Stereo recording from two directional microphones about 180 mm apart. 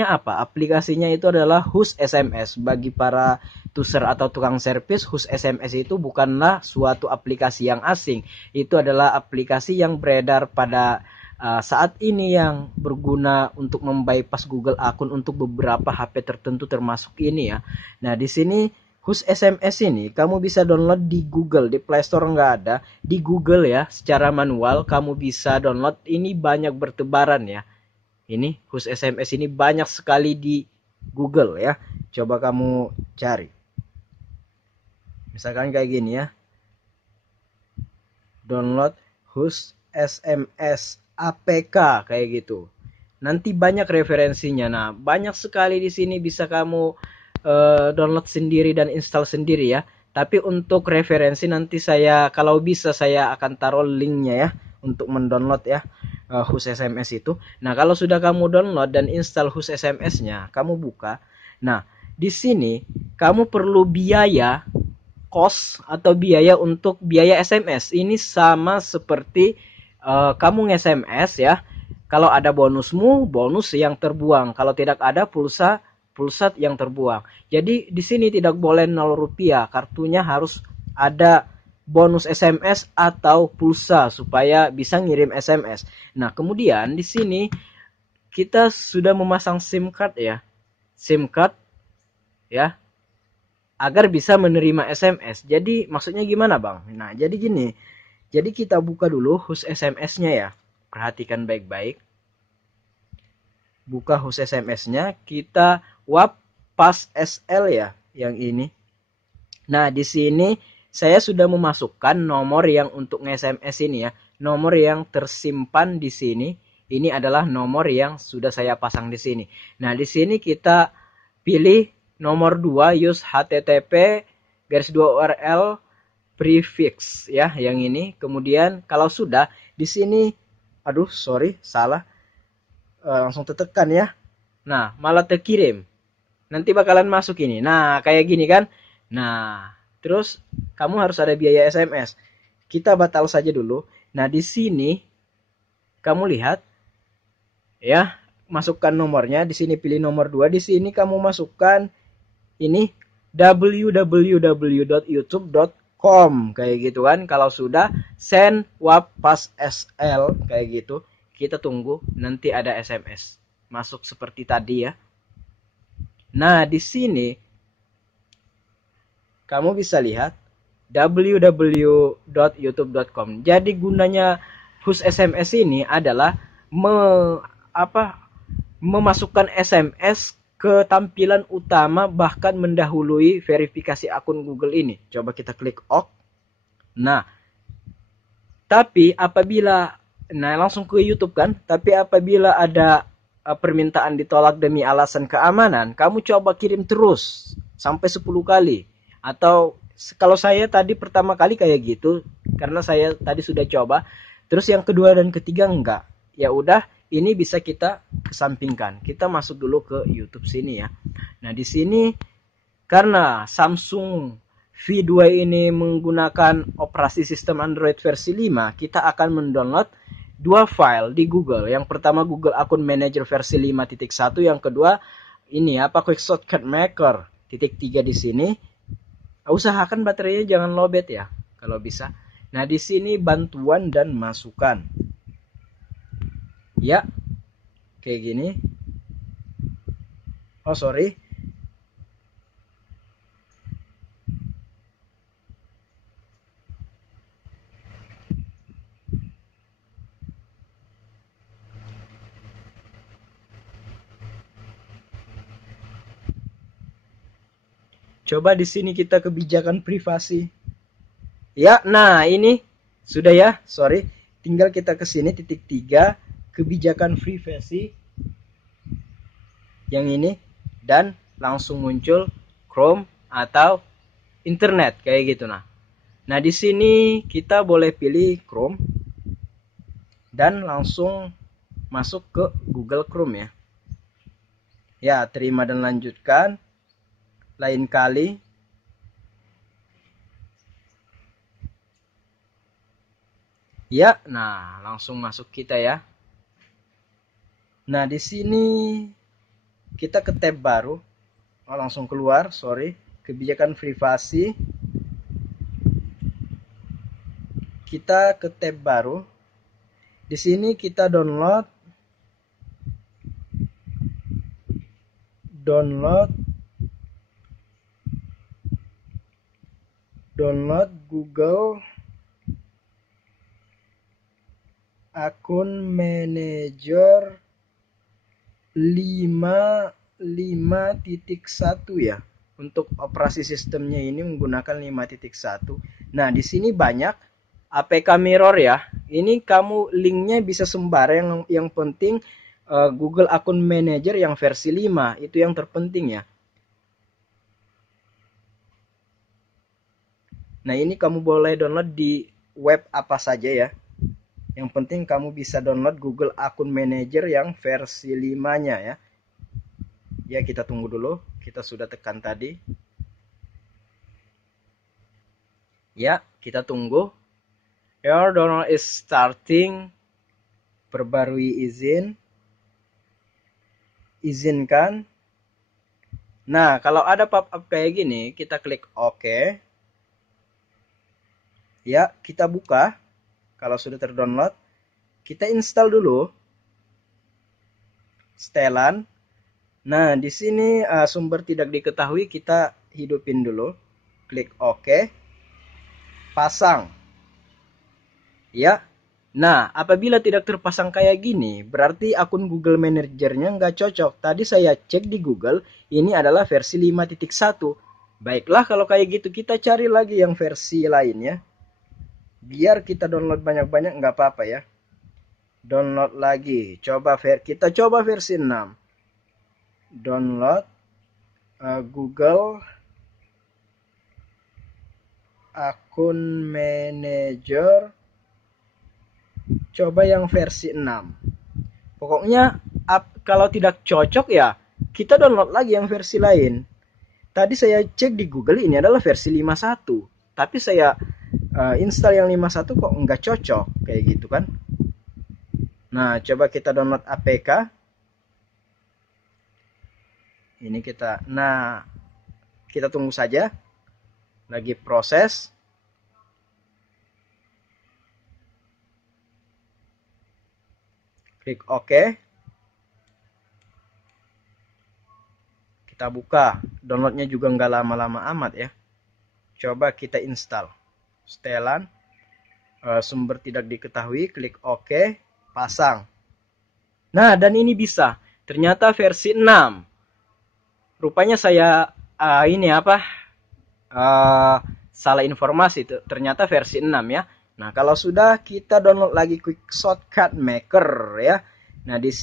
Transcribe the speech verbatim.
Apa? Aplikasinya itu adalah Hush S M S. Bagi para user atau tukang servis, Hush S M S itu bukanlah suatu aplikasi yang asing. Itu adalah aplikasi yang beredar pada uh, saat ini yang berguna untuk membypass Google akun untuk beberapa H P tertentu termasuk ini ya. Nah, di sini Hush S M S ini kamu bisa download di Google, di Play Store nggak ada. Di Google ya, secara manual kamu bisa download. Ini banyak bertebaran ya. Ini Hush S M S ini banyak sekali di Google ya. Coba kamu cari. Misalkan kayak gini ya. Download Hush S M S A P K kayak gitu. Nanti banyak referensinya. Nah, banyak sekali di sini bisa kamu uh, download sendiri dan install sendiri ya. Tapi untuk referensi nanti saya kalau bisa saya akan taruh linknya ya untuk mendownload ya. Uh, Hush S M S itu. Nah, kalau sudah kamu download dan install Hush S M S-nya, kamu buka. Nah, di sini kamu perlu biaya cost atau biaya untuk biaya S M S. Ini sama seperti uh, kamu nge-S M S ya. Kalau ada bonusmu, bonus yang terbuang. Kalau tidak ada pulsa, pulsa yang terbuang. Jadi di sini tidak boleh nol rupiah. Kartunya harus ada bonus S M S atau pulsa supaya bisa ngirim S M S. Nah, kemudian di sini kita sudah memasang SIM card ya. SIM card ya agar bisa menerima S M S. Jadi maksudnya gimana, Bang? Nah, jadi gini. Jadi kita buka dulu Hush S M S-nya ya. Perhatikan baik-baik. Buka Hush S M S-nya, kita W A P Pas S L ya, yang ini. Nah, di sini saya sudah memasukkan nomor yang untuk nge-S M S ini ya. Nomor yang tersimpan di sini. Ini adalah nomor yang sudah saya pasang di sini. Nah, di sini kita pilih nomor dua, use H T T P garis dua U R L prefix ya, yang ini. Kemudian kalau sudah di sini, aduh sorry salah, e, langsung tertekan ya. Nah, malah terkirim. Nanti bakalan masuk ini. Nah, kayak gini kan. Nah, terus kamu harus ada biaya S M S. Kita batal saja dulu. Nah, di sini kamu lihat ya, masukkan nomornya. Di sini pilih nomor dua. Di sini kamu masukkan ini w w w dot youtube dot com kayak gitu kan. Kalau sudah send W A P Pas S L kayak gitu. Kita tunggu nanti ada S M S masuk seperti tadi ya. Nah, di sini kamu bisa lihat w w w dot youtube dot com. Jadi gunanya Hush S M S ini adalah me, apa, memasukkan S M S ke tampilan utama, bahkan mendahului verifikasi akun Google ini. Coba kita klik OK. Nah, tapi apabila, nah langsung ke YouTube kan, tapi apabila ada uh, permintaan ditolak demi alasan keamanan, kamu coba kirim terus sampai sepuluh kali. Atau kalau saya tadi pertama kali kayak gitu, karena saya tadi sudah coba. Terus yang kedua dan ketiga enggak. Ya udah, ini bisa kita kesampingkan. Kita masuk dulu ke YouTube sini ya. Nah, di sini karena Samsung V dua ini menggunakan operasi sistem Android versi lima, kita akan mendownload dua file di Google. Yang pertama Google Akun Manager versi lima titik satu, yang kedua ini apa Quick Shortcut Maker titik tiga di sini. Usahakan baterainya jangan lowbat ya kalau bisa. Nah, di sini bantuan dan masukan. Ya. Kayak gini. Oh, sorry. Coba di sini kita kebijakan privasi. Ya, nah ini sudah ya, sorry. Tinggal kita ke sini titik tiga, kebijakan privasi. Yang ini dan langsung muncul Chrome atau internet kayak gitu nah. Nah, di sini kita boleh pilih Chrome dan langsung masuk ke Google Chrome ya. Ya, terima dan lanjutkan. Lain kali ya, nah langsung masuk kita ya. Nah, di sini kita ke tab baru. Oh, langsung keluar, sorry. Kebijakan privasi. Kita ke tab baru. Di sini kita download download download Google Account Manager lima lima titik satu ya. Untuk operasi sistemnya ini menggunakan lima titik satu. Nah, di sini banyak A P K Mirror ya. Ini kamu linknya bisa sembarang, yang yang penting uh, Google Account Manager yang versi lima itu yang terpenting ya. Nah, ini kamu boleh download di web apa saja ya. Yang penting kamu bisa download Google Account Manager yang versi lima-nya ya. Ya, kita tunggu dulu. Kita sudah tekan tadi. Ya, kita tunggu. Your download is starting. Perbarui izin. Izinkan. Nah, kalau ada pop-up kayak gini, kita klik OK. Ya, kita buka. Kalau sudah terdownload, kita install dulu. Setelan. Nah, di sini uh, sumber tidak diketahui, kita hidupin dulu. Klik OK. Pasang. Ya. Nah, apabila tidak terpasang kayak gini, berarti akun Google Manager-nya nggak cocok. Tadi saya cek di Google, ini adalah versi lima titik satu. Baiklah, kalau kayak gitu kita cari lagi yang versi lainnya. Biar kita download banyak-banyak nggak apa-apa ya. Download lagi. Coba ver kita coba versi enam. Download uh, Google Account Manager. Coba yang versi enam. Pokoknya up, kalau tidak cocok ya kita download lagi yang versi lain. Tadi saya cek di Google ini adalah versi lima titik satu. Tapi saya Uh, install yang lima titik satu kok nggak cocok kayak gitu kan. Nah, coba kita download A P K. Ini kita, nah kita tunggu saja. Lagi proses. Klik OK. Kita buka. Downloadnya juga nggak lama-lama amat ya. Coba kita install. Setelan, uh, sumber tidak diketahui, klik OK, pasang. Nah, dan ini bisa. Ternyata versi enam. Rupanya saya uh, ini apa? Uh, salah informasi. Ternyata versi enam ya. Nah, kalau sudah kita download lagi Quick Shortcut Maker ya. Nah, di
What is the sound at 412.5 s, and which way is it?
Speech, 20° right (ahead or behind).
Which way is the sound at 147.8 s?
10° right (ahead or behind).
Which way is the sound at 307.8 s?
20° right (ahead or behind).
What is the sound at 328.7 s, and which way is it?
Speech, 15° right (ahead or behind).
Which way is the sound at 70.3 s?
10° right (ahead or behind).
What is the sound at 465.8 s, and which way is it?
Speech, 15° right (ahead or behind).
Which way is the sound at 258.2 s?
15° right (ahead or behind).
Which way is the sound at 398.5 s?
20° right (ahead or behind).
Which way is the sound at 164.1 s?
15° right (ahead or behind).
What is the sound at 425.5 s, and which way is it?
Speech, 20° right (ahead or behind).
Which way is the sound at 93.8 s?
10° right (ahead or behind).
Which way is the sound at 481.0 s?
10° right (ahead or behind).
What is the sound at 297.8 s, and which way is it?
Speech, 20° right (ahead or behind).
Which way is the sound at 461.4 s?
20° right (ahead or behind).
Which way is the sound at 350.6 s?
20° right (ahead or behind).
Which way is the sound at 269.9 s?
25° right (ahead or behind).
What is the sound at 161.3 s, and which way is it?
A man's voice, 10° right (ahead or behind).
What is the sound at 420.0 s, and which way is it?
Speech, 20° right (ahead or behind).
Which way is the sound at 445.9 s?
20° right (ahead or behind).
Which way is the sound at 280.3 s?
20° right (ahead or behind).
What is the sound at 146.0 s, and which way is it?
A man's voice, 15° right (ahead or behind).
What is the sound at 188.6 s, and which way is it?
Speech, 10° right (ahead or behind).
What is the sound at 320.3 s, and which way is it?
Speech, 20° right (ahead or behind).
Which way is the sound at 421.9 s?
20° right (ahead or behind).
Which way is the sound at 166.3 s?
15° right (ahead or behind).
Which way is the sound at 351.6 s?
15° right (ahead or behind).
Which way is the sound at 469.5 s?
20° right (ahead or behind).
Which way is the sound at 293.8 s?
20° right (ahead or behind).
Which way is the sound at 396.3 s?
20° right (ahead or behind).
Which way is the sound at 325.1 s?
15° right (ahead or behind).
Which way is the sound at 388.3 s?
20° right (ahead or behind).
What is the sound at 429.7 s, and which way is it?
Speech, 20° right (ahead or behind).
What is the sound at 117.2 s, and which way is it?
Speech, 10° right (ahead or behind).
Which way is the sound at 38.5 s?
20° right (ahead or behind).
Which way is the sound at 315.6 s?
20° right (ahead or behind).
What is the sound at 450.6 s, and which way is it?
Speech, 20° right (ahead or behind).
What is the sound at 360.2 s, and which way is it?
Speech, 20° right (ahead or behind).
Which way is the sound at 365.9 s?
20° right (ahead or behind).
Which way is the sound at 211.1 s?
15° right (ahead or behind).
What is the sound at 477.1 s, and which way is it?
Speech, 20° right (ahead or behind).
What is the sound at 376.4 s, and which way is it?
A man's voice, 15° right (ahead or behind).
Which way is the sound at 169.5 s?
25° right (ahead or behind).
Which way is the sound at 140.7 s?
10° right (ahead or behind).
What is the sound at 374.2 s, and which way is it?
Speech, 20° right (ahead or behind).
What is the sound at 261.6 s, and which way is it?
Speech, 20° right (ahead or behind).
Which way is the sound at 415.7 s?
20° right (ahead or behind).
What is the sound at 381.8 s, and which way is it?
A man's voice, 15° right (ahead or behind).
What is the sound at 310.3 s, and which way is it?
Speech, 20° right (ahead or behind).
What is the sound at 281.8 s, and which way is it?
Speech, 25° right (ahead or behind).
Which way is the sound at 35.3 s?
20° right (ahead or behind).